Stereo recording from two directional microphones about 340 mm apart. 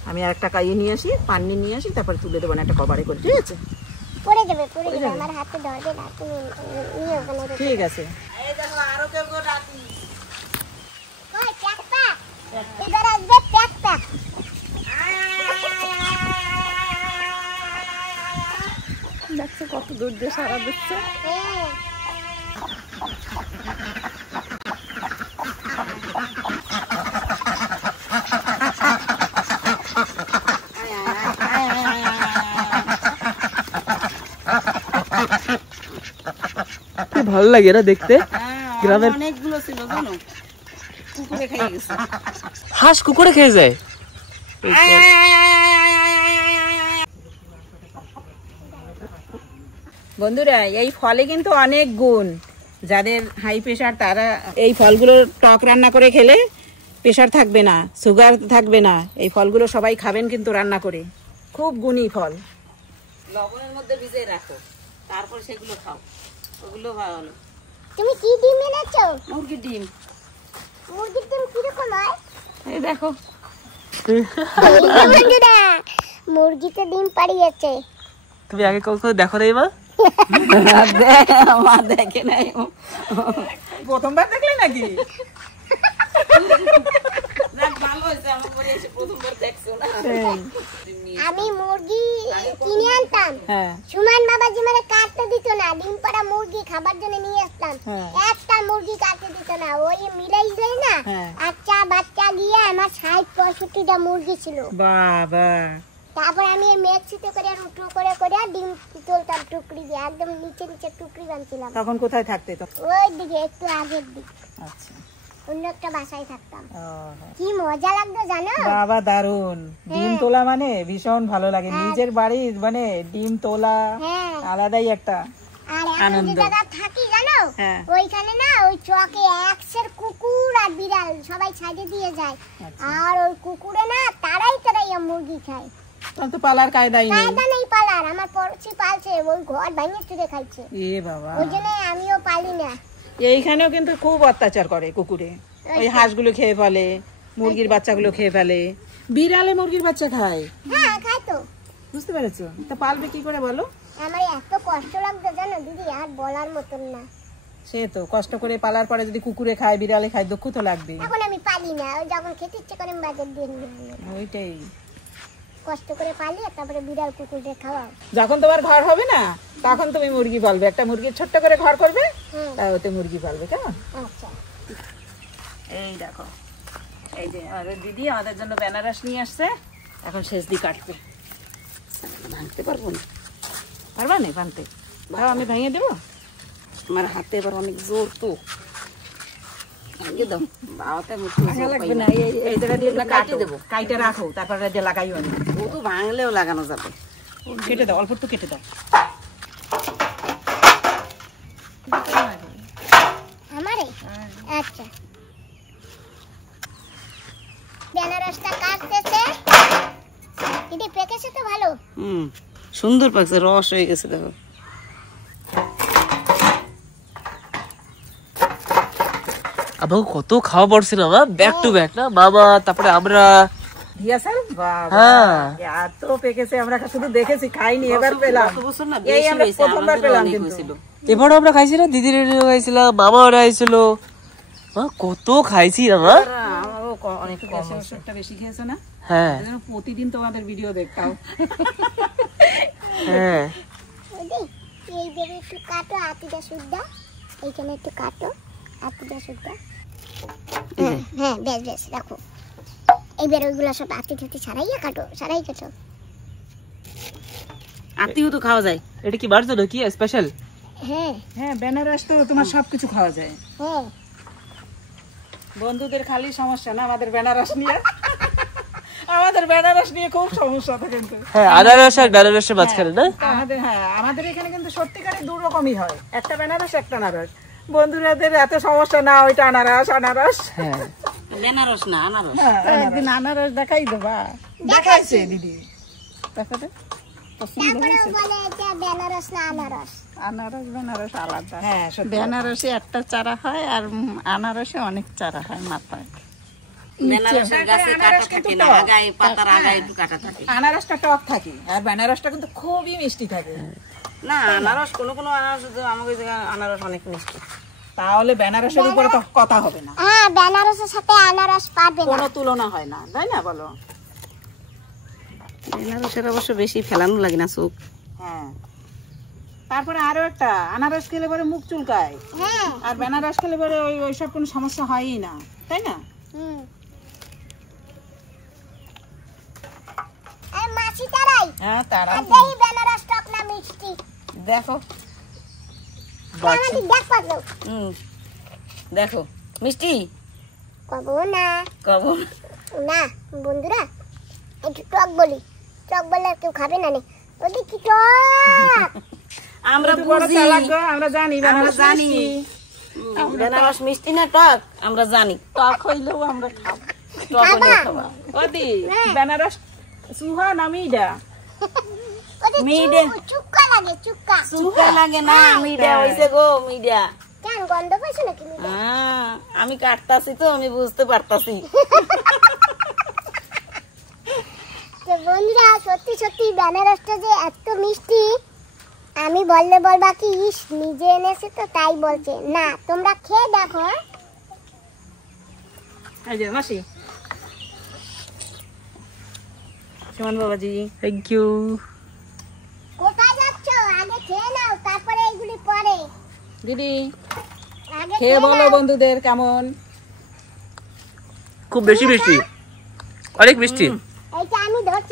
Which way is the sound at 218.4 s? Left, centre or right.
Centre.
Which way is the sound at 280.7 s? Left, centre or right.
Centre.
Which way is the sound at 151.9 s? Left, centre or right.
Centre.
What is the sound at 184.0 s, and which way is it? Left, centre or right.
Speech, centre.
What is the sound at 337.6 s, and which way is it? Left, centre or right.
A woman's voice, centre.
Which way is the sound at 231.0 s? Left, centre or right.
Centre.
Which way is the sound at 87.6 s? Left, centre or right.
Right.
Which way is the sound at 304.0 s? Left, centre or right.
Centre.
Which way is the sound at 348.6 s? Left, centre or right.
Left.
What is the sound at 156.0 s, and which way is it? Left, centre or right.
A child's voice, centre.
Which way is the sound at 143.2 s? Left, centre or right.
Centre.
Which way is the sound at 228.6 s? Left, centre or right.
Centre.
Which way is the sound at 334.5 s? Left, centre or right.
Centre.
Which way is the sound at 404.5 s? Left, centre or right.
Centre.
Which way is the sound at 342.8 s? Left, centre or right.
Centre.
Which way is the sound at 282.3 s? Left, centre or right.
Right.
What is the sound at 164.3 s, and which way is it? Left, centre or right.
Speech, centre.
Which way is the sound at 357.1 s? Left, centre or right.
Centre.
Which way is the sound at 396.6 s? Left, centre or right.
Centre.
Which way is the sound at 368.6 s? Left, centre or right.
Centre.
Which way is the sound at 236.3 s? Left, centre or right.
Centre.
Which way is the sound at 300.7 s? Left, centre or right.
Centre.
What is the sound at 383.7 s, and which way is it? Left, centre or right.
A child's voice, centre.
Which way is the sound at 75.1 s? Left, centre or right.
Left.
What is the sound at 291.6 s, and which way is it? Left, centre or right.
Speech, left.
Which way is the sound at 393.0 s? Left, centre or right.
Right.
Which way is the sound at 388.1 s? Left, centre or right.
Centre.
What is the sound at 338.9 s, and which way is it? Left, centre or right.
Speech, left.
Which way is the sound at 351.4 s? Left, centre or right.
Right.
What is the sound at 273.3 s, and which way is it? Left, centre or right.
Speech, left.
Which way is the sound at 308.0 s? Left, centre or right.
Centre.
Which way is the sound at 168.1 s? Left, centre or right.
Centre.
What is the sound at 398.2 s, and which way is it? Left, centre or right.
Speech, centre.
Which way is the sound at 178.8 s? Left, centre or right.
Centre.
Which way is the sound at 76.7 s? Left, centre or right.
Centre.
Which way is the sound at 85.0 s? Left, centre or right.
Centre.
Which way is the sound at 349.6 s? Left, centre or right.
Right.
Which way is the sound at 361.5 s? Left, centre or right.
Centre.